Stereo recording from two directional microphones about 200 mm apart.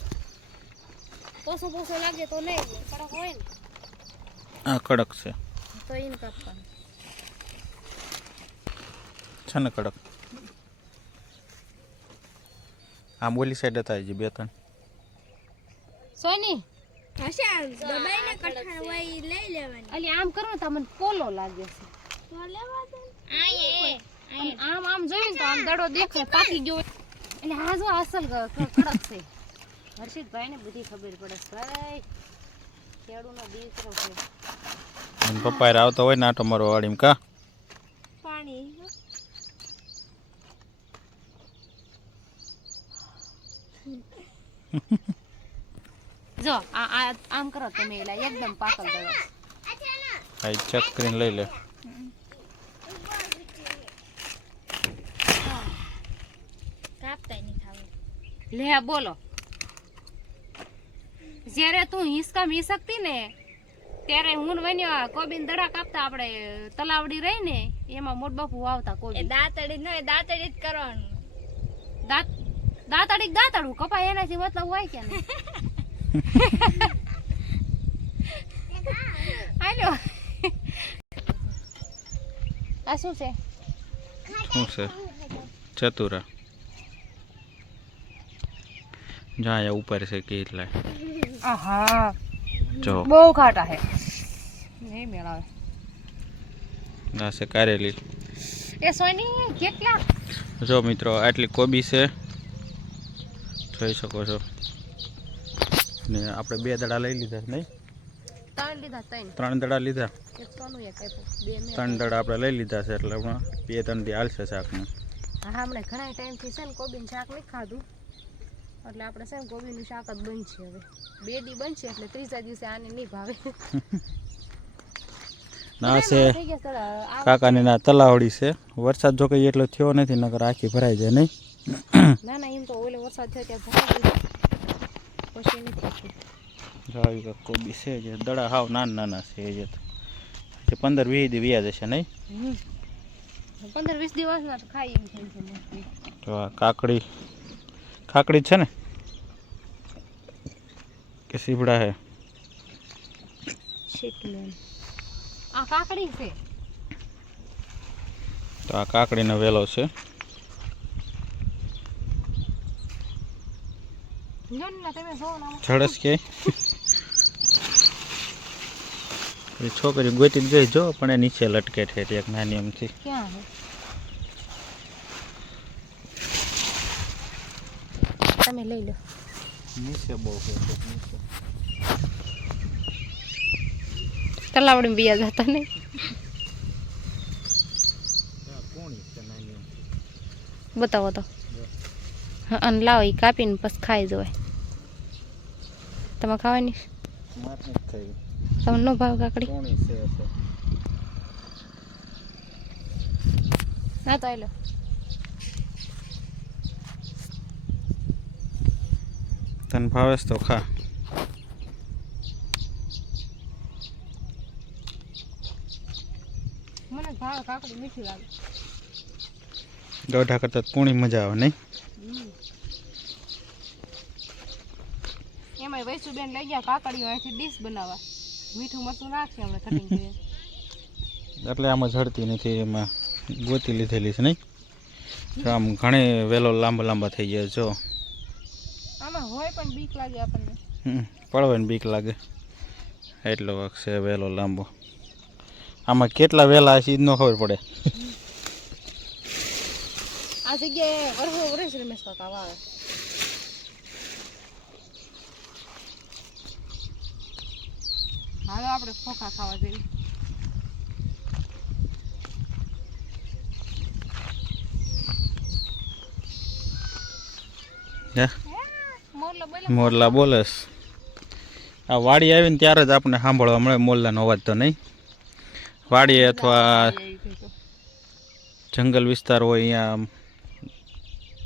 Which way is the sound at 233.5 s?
20° right (ahead or behind).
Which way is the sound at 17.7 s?
50° right (ahead or behind).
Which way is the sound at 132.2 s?
35° left (ahead or behind).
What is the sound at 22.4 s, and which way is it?
Speech, 20° left (ahead or behind).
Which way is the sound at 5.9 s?
60° right (ahead or behind).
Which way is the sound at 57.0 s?
35° right (ahead or behind).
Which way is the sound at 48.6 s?
40° left (ahead or behind).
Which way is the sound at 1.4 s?
60° right (ahead or behind).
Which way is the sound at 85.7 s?
Centre (ahead or behind).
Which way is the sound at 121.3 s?
20° right (ahead or behind).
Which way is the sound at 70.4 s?
35° right (ahead or behind).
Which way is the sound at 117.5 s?
15° right (ahead or behind).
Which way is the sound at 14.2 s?
15° left (ahead or behind).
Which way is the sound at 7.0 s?
40° right (ahead or behind).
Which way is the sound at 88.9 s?
5° right (ahead or behind).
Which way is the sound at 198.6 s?
5° right (ahead or behind).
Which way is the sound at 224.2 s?
65° right (ahead or behind).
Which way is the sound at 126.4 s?
15° right (ahead or behind).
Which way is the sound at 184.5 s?
5° right (ahead or behind).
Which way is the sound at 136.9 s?
Centre (ahead or behind).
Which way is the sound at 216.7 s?
10° right (ahead or behind).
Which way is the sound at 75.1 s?
30° right (ahead or behind).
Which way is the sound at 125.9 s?
45° right (ahead or behind).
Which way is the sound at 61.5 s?
5° right (ahead or behind).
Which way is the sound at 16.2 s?
25° right (ahead or behind).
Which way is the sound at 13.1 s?
Centre (ahead or behind).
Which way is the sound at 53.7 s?
10° right (ahead or behind).